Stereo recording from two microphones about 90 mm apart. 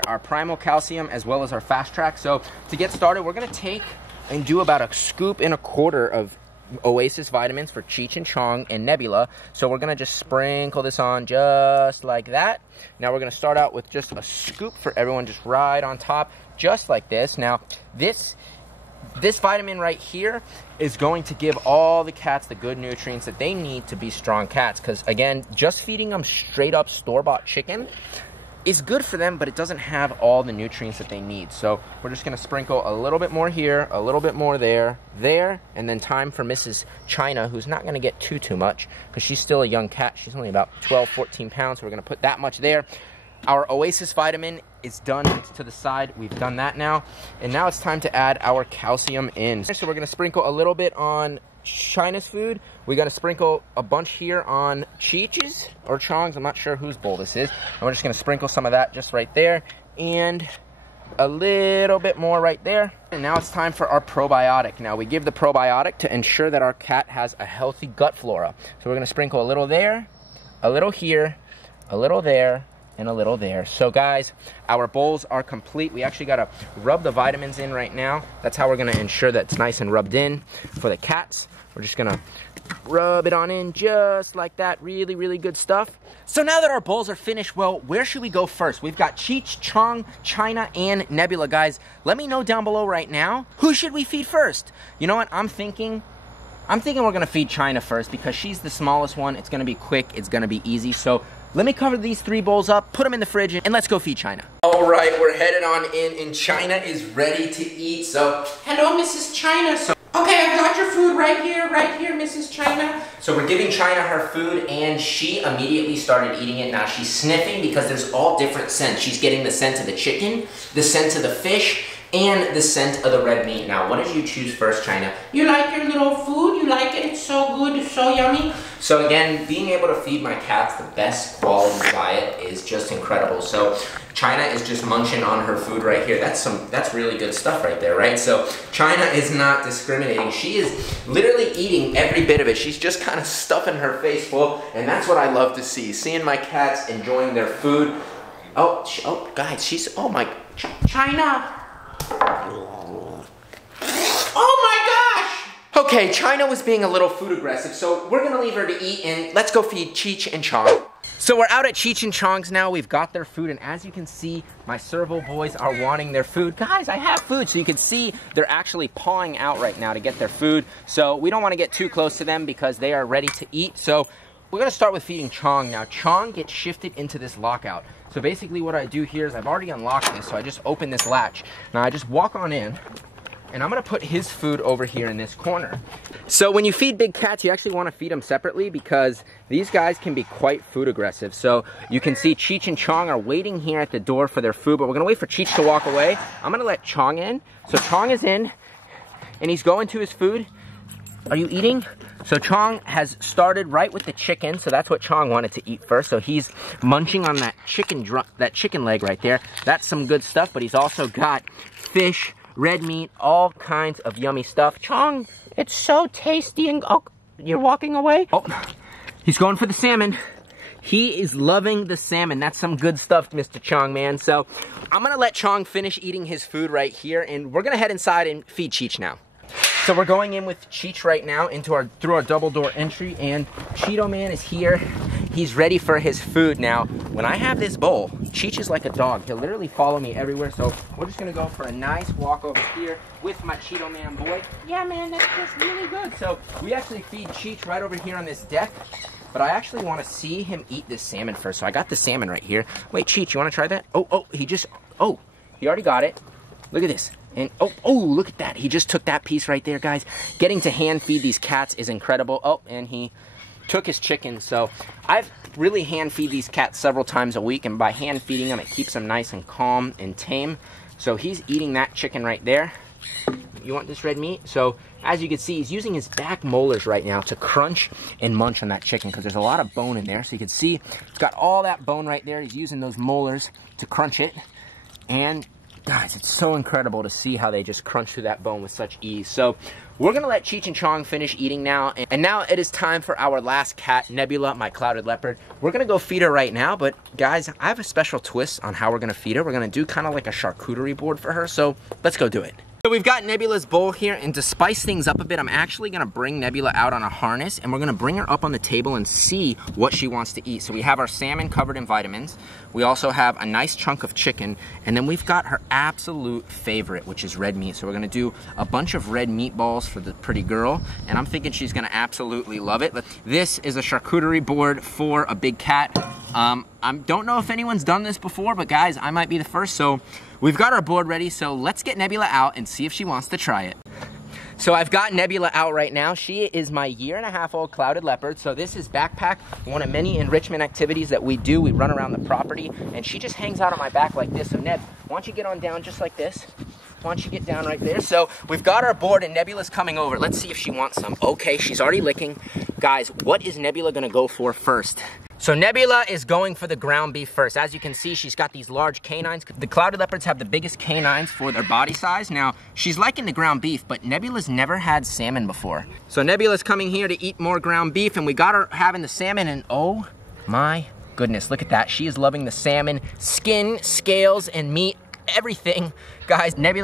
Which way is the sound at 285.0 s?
30° right (ahead or behind).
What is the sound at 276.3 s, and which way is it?
Speech, 20° right (ahead or behind).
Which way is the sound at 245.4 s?
25° left (ahead or behind).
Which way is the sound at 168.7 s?
20° right (ahead or behind).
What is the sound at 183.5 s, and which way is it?
Speech, 15° left (ahead or behind).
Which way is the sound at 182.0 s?
Centre (ahead or behind).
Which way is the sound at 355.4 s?
Centre (ahead or behind).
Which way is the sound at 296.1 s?
5° right (ahead or behind).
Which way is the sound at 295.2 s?
10° left (ahead or behind).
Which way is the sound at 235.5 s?
5° right (ahead or behind).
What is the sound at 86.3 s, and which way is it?
A man's voice, 5° right (ahead or behind).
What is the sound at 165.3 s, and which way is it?
Speech, 15° right (ahead or behind).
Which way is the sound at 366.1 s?
5° left (ahead or behind).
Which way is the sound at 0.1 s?
20° right (ahead or behind).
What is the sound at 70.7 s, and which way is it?
A man's voice, 20° right (ahead or behind).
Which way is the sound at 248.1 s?
10° right (ahead or behind).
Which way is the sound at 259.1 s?
15° right (ahead or behind).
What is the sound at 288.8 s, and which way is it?
Speech, 15° right (ahead or behind).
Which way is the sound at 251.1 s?
20° right (ahead or behind).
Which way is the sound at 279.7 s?
35° right (ahead or behind).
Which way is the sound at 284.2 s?
45° right (ahead or behind).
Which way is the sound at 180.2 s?
15° right (ahead or behind).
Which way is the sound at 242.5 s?
25° left (ahead or behind).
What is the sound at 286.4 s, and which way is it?
Speech, 30° right (ahead or behind).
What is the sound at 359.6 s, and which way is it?
Speech, centre (ahead or behind).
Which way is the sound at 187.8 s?
15° right (ahead or behind).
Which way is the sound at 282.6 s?
25° right (ahead or behind).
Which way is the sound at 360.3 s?
15° left (ahead or behind).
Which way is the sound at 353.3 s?
15° left (ahead or behind).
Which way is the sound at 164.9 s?
Centre (ahead or behind).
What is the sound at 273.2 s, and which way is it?
Speech, 15° left (ahead or behind).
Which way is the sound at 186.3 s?
10° right (ahead or behind).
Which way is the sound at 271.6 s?
20° right (ahead or behind).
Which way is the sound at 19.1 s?
20° right (ahead or behind).